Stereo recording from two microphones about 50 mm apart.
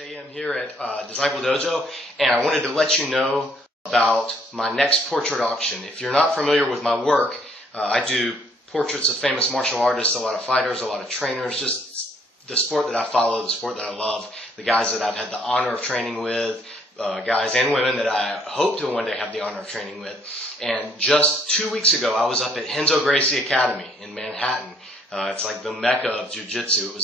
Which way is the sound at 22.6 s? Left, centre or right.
Centre.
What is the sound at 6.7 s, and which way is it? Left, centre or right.
A man's voice, centre.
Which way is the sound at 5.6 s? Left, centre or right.
Centre.